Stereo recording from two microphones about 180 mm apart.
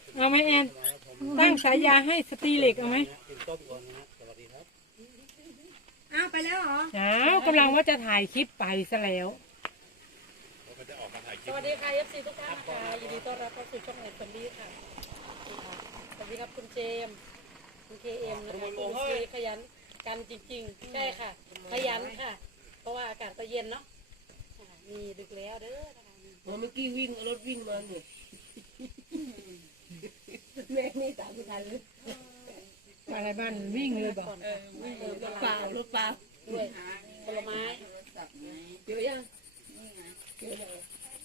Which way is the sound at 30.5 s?
60° right (ahead or behind).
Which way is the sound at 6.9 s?
40° left (ahead or behind).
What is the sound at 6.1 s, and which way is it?
A woman's voice, 65° right (ahead or behind).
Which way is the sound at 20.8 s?
30° right (ahead or behind).